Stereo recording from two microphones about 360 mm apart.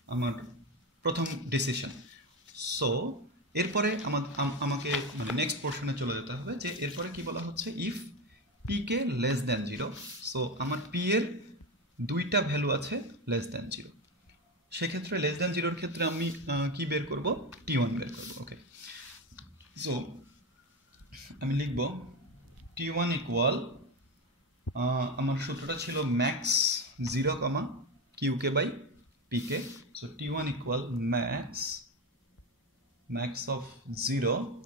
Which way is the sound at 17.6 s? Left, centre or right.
Right.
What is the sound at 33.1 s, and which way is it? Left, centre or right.
Speech, right.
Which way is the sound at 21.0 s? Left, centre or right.
Right.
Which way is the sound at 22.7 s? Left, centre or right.
Right.